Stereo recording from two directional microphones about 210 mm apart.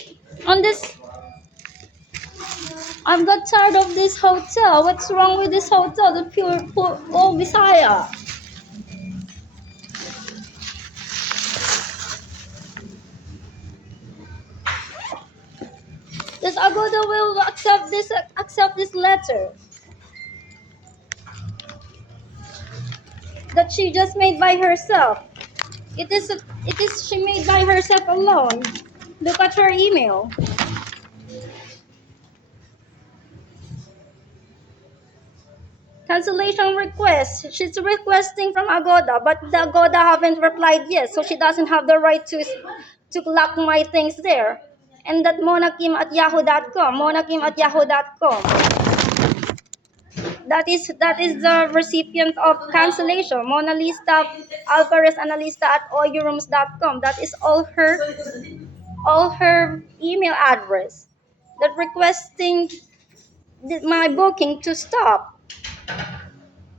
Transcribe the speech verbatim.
On this, I'm got tired of this hotel. What's wrong with this hotel? The pure, poor, oh, Bisaya. This Agoda will accept this, accept this letter that she just made by herself. It is, it is she made by herself alone. Look at her email. Cancellation request. She's requesting from Agoda, but the Agoda haven't replied yet, so she doesn't have the right to to lock my things there. And that monakim at yahoo dot com. monakim at yahoo dot com. That is that is the recipient of cancellation. Mona Lisa Alvarez Analista at oyurooms dot com. That is all her all her email address. That requesting my booking to stop.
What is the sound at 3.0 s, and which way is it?
A woman's voice, 15° left (ahead or behind).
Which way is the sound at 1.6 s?
55° right (ahead or behind).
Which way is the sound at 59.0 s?
Centre (ahead or behind).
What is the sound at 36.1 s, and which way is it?
A woman's voice, 5° right (ahead or behind).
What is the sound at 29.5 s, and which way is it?
A woman's voice, 45° left (ahead or behind).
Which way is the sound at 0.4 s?
5° left (ahead or behind).